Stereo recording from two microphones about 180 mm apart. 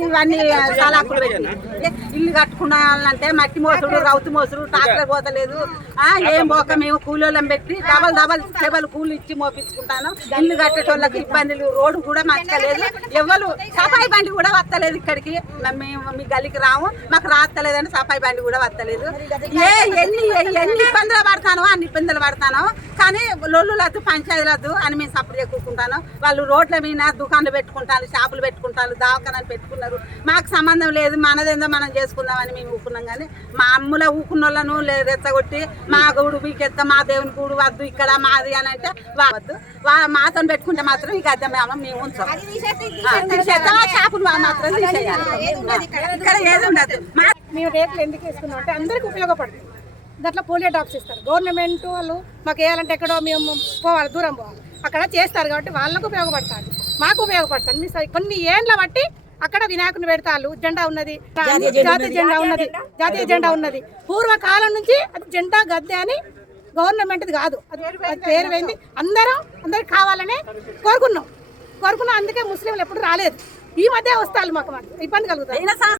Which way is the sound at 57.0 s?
Centre (ahead or behind).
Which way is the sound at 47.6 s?
5° left (ahead or behind).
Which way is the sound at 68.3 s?
5° left (ahead or behind).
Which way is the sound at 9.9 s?
Centre (ahead or behind).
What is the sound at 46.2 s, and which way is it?
A woman's voice, 55° left (ahead or behind).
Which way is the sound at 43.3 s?
5° left (ahead or behind).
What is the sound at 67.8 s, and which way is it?
A woman's voice, 25° left (ahead or behind).